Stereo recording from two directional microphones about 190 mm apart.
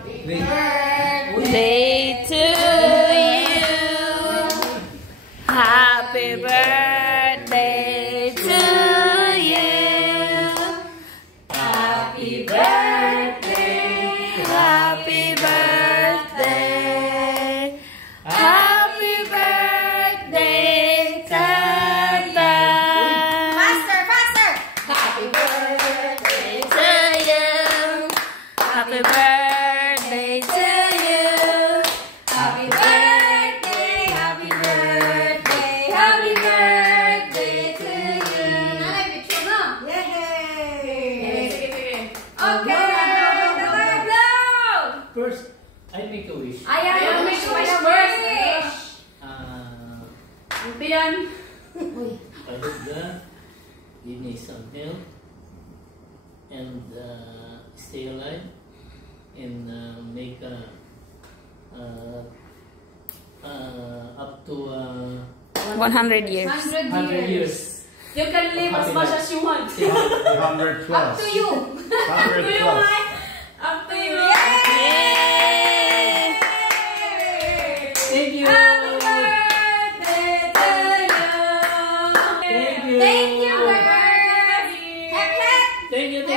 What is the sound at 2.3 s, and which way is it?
Female singing, 5° left (ahead or behind).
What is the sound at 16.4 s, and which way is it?
Chant, 15° left (ahead or behind).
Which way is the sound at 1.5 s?
Centre (ahead or behind).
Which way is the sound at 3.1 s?
5° left (ahead or behind).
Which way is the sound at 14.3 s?
20° left (ahead or behind).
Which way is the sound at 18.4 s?
15° left (ahead or behind).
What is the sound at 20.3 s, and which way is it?
Female singing, 30° left (ahead or behind).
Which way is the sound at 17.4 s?
15° left (ahead or behind).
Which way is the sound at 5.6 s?
5° left (ahead or behind).